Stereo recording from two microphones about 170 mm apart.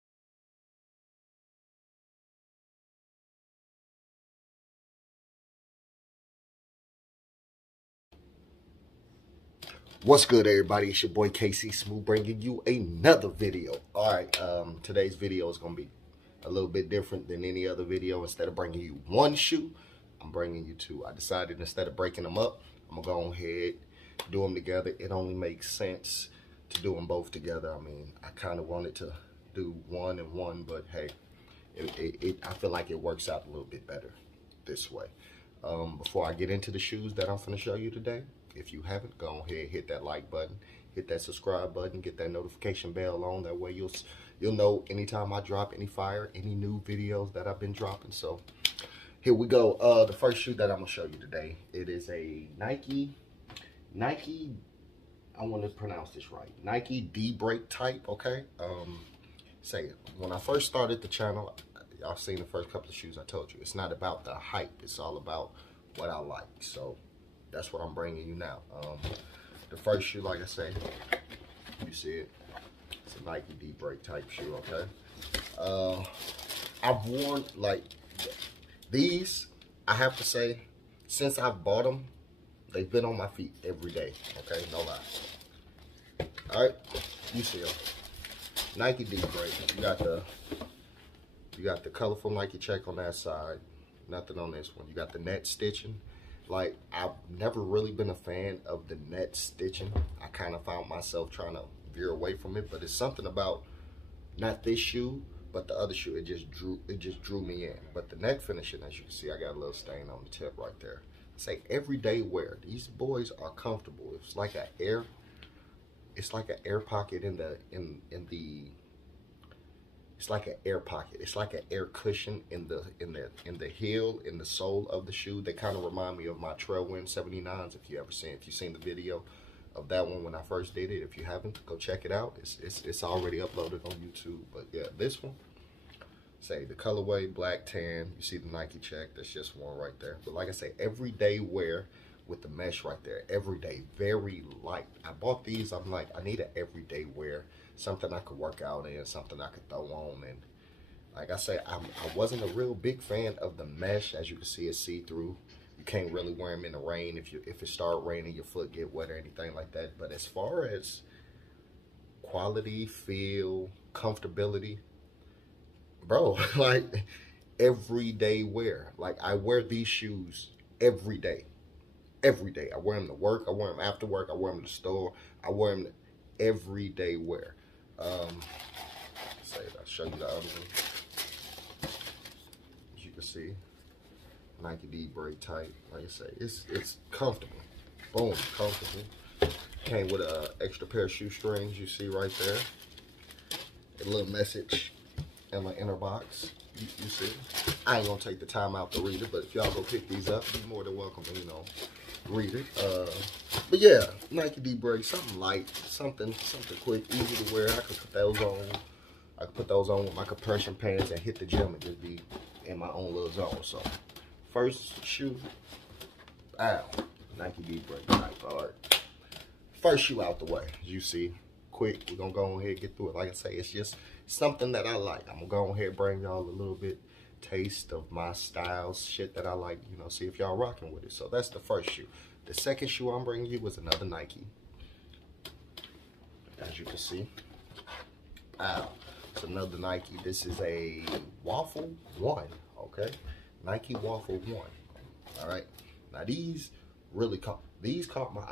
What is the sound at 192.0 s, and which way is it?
Speech, centre (ahead or behind).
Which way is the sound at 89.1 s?
25° left (ahead or behind).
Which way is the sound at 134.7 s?
10° right (ahead or behind).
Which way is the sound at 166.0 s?
10° right (ahead or behind).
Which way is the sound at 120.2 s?
10° right (ahead or behind).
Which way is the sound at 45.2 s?
10° right (ahead or behind).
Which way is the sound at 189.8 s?
Centre (ahead or behind).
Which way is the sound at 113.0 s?
10° right (ahead or behind).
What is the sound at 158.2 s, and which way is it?
Speech, 10° right (ahead or behind).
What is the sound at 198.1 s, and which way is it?
Speech, 10° right (ahead or behind).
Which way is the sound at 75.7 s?
10° right (ahead or behind).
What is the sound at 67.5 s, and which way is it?
Speech, 10° right (ahead or behind).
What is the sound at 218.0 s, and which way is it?
Speech, 5° left (ahead or behind).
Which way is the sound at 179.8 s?
10° right (ahead or behind).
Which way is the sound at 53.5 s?
5° right (ahead or behind).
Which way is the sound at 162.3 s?
10° right (ahead or behind).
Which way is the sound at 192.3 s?
20° left (ahead or behind).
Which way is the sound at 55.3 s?
5° right (ahead or behind).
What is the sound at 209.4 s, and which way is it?
Speech, 10° right (ahead or behind).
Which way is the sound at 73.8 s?
5° right (ahead or behind).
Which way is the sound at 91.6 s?
10° right (ahead or behind).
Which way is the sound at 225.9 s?
5° right (ahead or behind).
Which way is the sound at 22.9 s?
10° right (ahead or behind).